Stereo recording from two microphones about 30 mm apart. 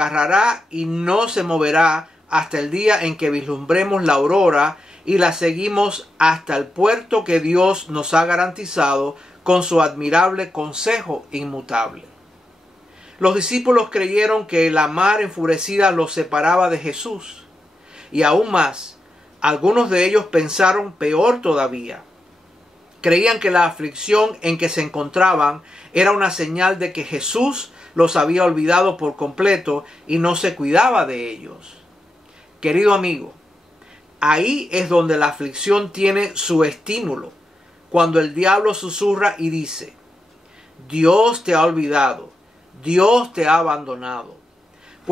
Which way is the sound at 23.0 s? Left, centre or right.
Right.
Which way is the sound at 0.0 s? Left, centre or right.
Right.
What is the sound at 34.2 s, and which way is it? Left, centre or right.
Speech, right.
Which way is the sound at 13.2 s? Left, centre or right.
Right.